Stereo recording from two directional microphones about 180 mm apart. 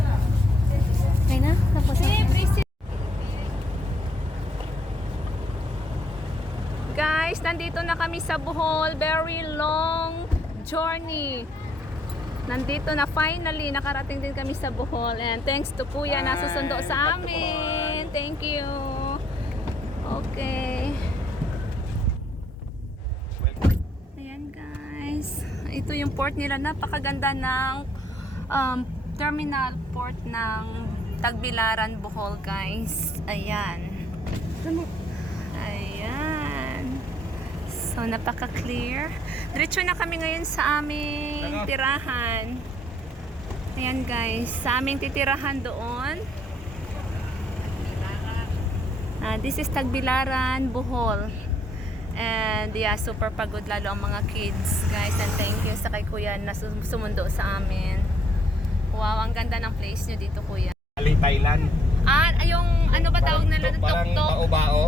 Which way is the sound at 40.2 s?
10° left (ahead or behind).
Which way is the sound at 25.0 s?
5° right (ahead or behind).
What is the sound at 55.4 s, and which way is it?
A woman's voice, 15° right (ahead or behind).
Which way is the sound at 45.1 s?
10° right (ahead or behind).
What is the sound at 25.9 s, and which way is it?
Speech, 15° left (ahead or behind).